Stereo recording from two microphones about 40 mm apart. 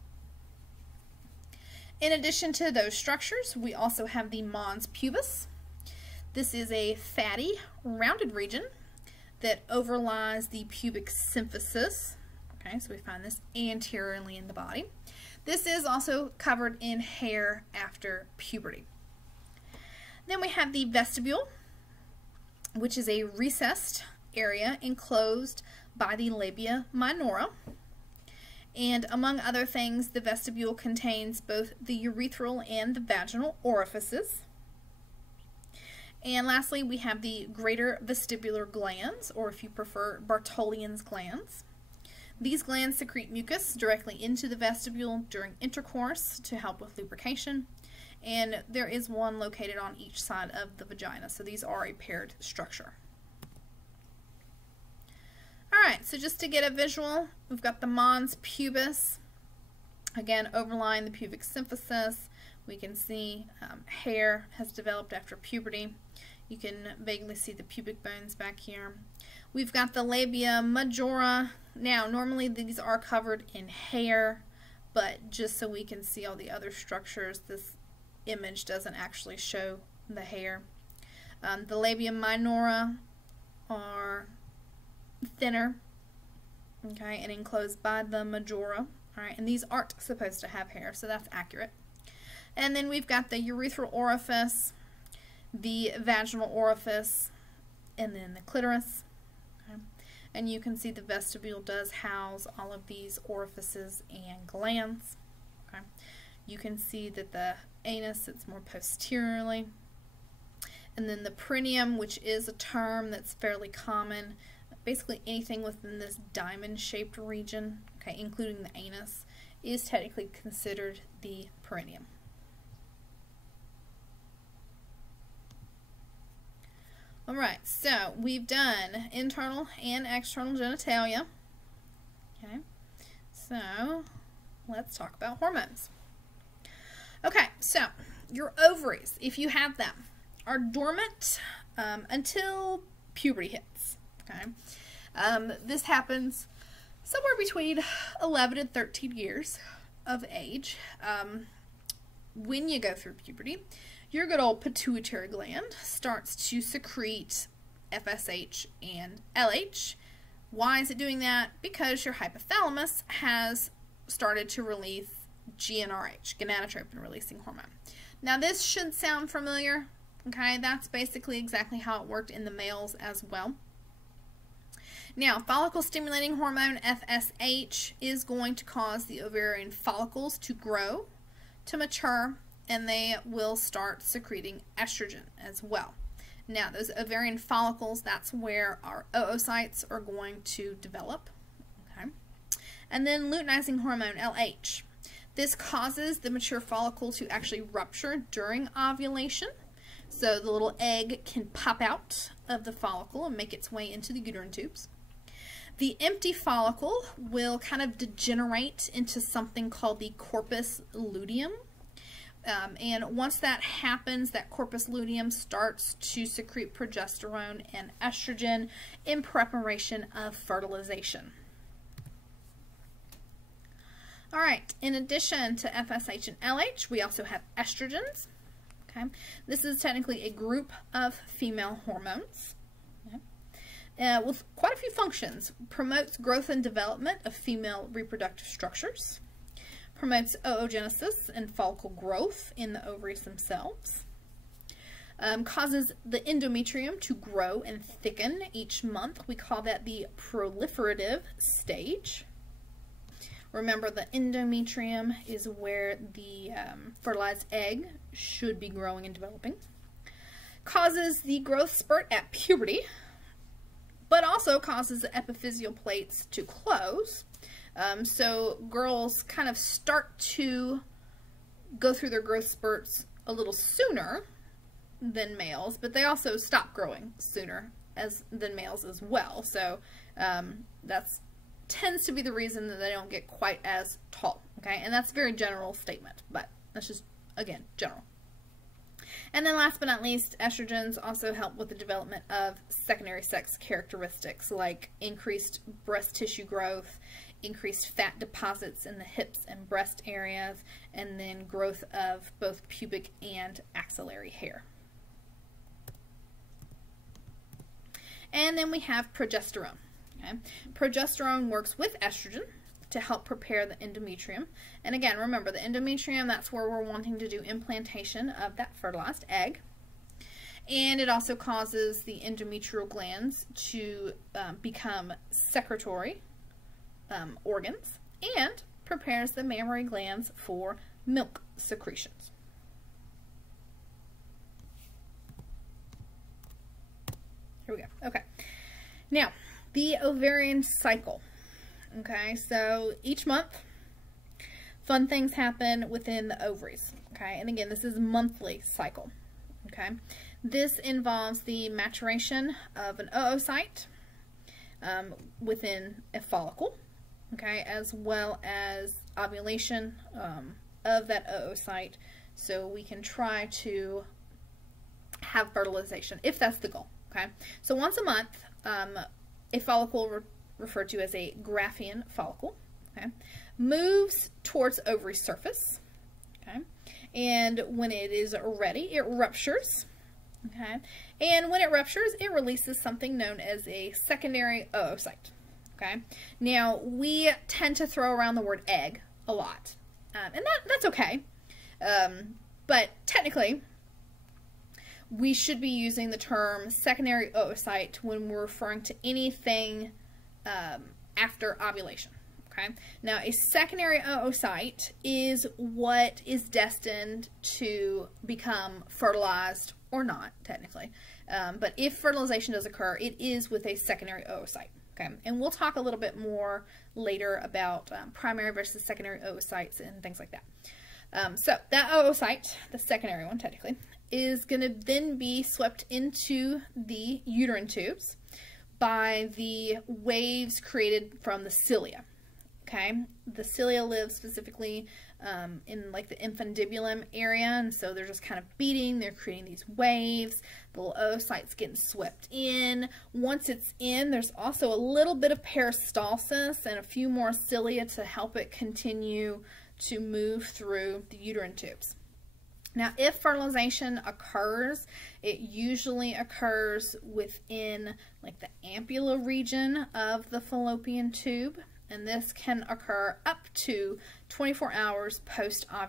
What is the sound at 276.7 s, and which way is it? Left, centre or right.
A woman's voice, centre.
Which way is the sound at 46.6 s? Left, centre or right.
Centre.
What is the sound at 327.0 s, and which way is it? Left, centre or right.
A woman's voice, right.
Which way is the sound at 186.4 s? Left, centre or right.
Centre.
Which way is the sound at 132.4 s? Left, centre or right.
Centre.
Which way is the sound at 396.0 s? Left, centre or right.
Right.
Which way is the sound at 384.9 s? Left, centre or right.
Right.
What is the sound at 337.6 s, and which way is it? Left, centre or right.
Speech, right.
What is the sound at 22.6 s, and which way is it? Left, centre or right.
Speech, centre.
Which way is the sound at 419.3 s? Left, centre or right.
Right.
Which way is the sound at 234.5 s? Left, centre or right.
Centre.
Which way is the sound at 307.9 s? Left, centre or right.
Right.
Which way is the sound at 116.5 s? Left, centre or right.
Centre.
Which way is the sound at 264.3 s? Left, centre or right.
Centre.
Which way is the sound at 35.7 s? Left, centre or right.
Centre.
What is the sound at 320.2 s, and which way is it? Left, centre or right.
A woman's voice, centre.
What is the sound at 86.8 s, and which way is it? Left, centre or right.
Speech, centre.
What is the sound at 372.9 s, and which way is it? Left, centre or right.
A woman's voice, right.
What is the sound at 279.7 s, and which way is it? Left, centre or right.
A woman's voice, right.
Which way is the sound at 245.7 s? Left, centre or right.
Right.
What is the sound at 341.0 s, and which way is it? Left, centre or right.
A woman's voice, right.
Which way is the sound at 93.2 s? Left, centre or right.
Centre.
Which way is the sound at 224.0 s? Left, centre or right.
Right.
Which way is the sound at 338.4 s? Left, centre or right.
Right.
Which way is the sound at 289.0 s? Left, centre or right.
Right.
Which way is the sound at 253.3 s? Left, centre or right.
Right.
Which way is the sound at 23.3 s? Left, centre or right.
Centre.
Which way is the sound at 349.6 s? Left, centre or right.
Right.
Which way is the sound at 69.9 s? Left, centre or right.
Centre.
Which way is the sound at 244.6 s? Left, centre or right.
Right.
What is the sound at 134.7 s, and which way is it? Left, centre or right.
A woman's voice, centre.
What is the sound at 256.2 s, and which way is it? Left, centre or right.
A woman's voice, right.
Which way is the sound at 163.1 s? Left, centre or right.
Centre.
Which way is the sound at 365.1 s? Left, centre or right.
Right.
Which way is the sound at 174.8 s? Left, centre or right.
Centre.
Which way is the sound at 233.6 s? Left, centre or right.
Right.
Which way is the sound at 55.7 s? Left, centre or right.
Centre.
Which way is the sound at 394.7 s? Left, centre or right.
Right.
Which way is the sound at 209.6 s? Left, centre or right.
Centre.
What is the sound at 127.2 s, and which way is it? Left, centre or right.
A woman's voice, centre.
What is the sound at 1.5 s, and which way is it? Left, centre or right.
A woman's voice, centre.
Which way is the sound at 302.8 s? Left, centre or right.
Right.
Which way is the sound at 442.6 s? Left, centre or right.
Right.